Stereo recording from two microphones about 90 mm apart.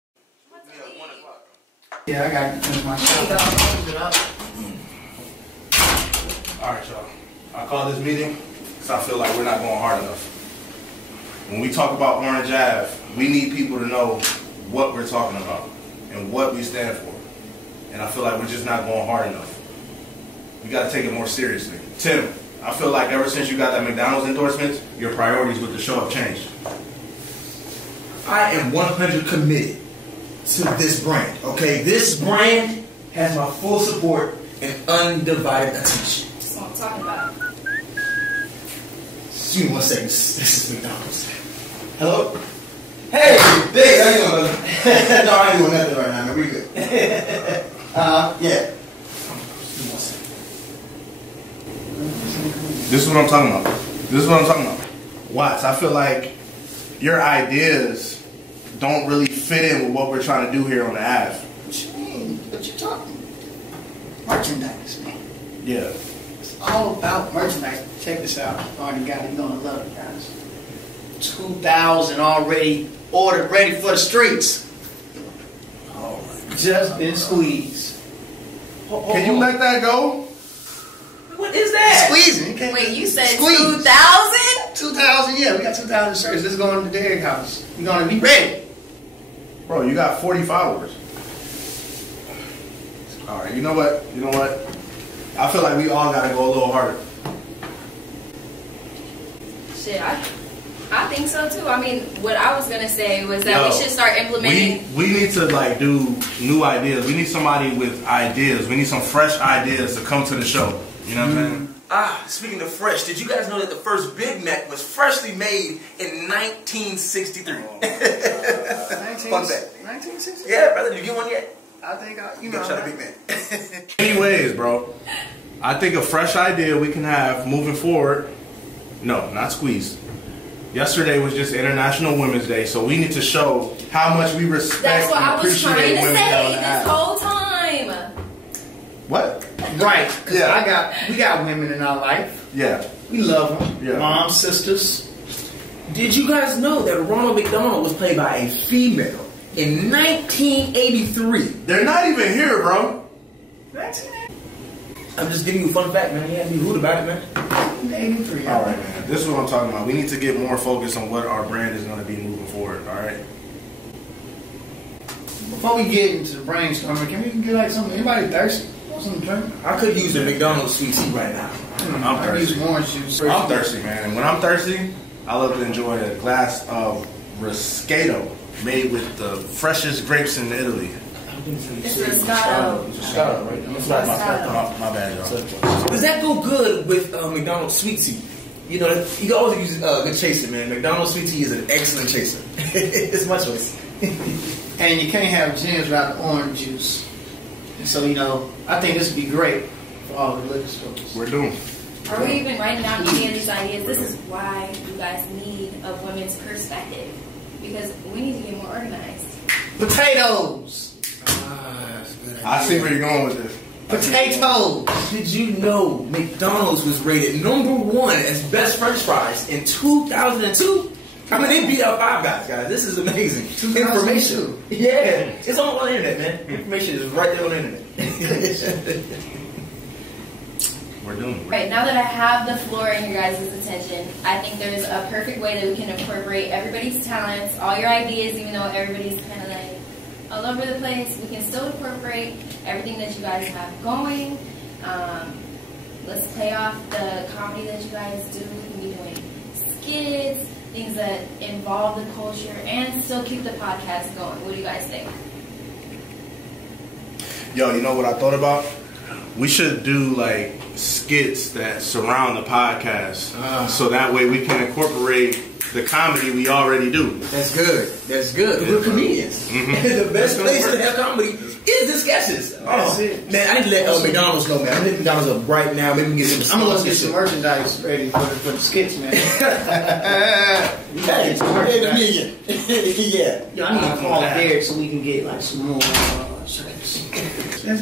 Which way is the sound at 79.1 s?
Centre (ahead or behind).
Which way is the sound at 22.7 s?
Centre (ahead or behind).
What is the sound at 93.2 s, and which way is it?
A man's voice, centre (ahead or behind).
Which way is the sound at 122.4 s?
Centre (ahead or behind).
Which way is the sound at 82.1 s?
Centre (ahead or behind).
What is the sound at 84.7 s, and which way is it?
A man's voice, centre (ahead or behind).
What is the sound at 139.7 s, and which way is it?
Speech, 15° left (ahead or behind).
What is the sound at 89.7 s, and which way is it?
A man's voice, centre (ahead or behind).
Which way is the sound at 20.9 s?
5° left (ahead or behind).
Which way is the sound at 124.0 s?
Centre (ahead or behind).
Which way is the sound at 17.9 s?
Centre (ahead or behind).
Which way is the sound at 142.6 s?
5° left (ahead or behind).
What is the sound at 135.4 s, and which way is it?
A woman's voice, 15° left (ahead or behind).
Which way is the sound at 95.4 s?
15° right (ahead or behind).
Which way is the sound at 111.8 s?
5° right (ahead or behind).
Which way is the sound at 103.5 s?
Centre (ahead or behind).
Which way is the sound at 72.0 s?
10° left (ahead or behind).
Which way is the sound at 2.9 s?
15° left (ahead or behind).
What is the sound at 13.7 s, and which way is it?
Speech, centre (ahead or behind).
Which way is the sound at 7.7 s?
Centre (ahead or behind).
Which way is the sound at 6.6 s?
15° left (ahead or behind).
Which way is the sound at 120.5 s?
Centre (ahead or behind).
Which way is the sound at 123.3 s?
Centre (ahead or behind).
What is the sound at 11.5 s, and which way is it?
Speech, centre (ahead or behind).